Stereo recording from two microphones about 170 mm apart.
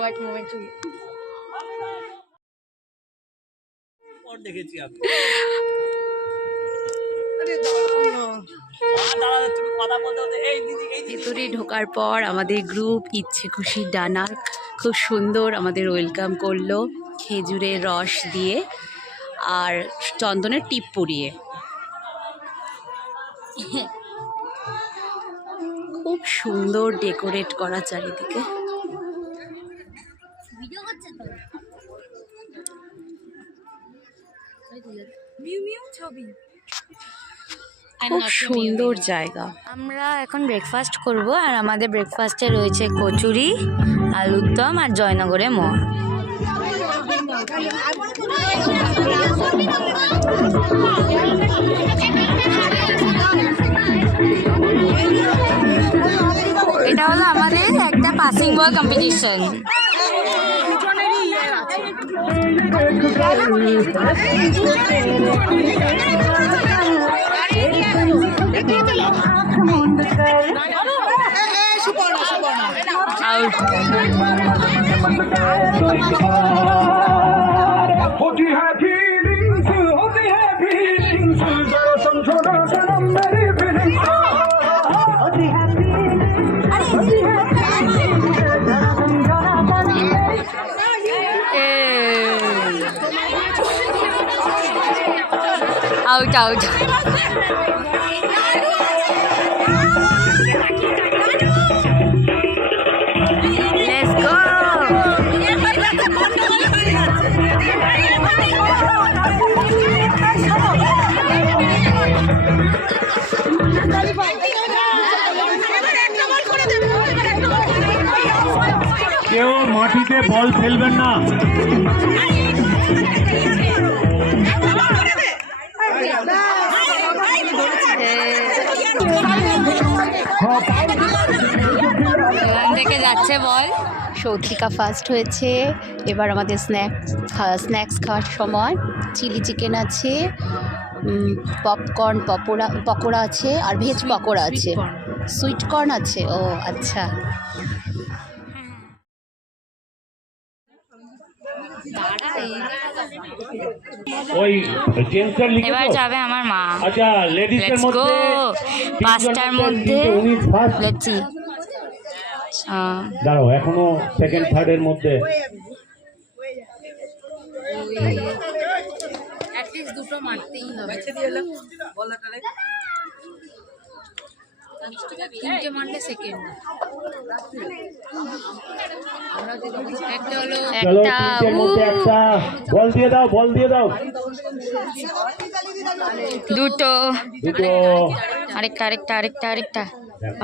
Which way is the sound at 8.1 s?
85° left.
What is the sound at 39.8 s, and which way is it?
Speech, 50° right (ahead or behind).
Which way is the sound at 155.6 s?
10° right (ahead or behind).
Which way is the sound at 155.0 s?
50° left (ahead or behind).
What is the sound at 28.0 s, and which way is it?
A child's voice, 75° right (ahead or behind).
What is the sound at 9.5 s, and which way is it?
Speech, 90° left.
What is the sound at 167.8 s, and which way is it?
A woman's voice, 75° right (ahead or behind).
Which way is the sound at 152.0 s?
40° right (ahead or behind).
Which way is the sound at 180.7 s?
5° right (ahead or behind).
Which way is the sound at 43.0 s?
45° right (ahead or behind).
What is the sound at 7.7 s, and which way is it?
Speech, 55° left (ahead or behind).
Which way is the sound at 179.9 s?
65° right (ahead or behind).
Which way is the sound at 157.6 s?
10° right (ahead or behind).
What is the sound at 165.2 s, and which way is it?
Speech, 90° right.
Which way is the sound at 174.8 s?
75° right (ahead or behind).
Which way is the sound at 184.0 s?
85° right.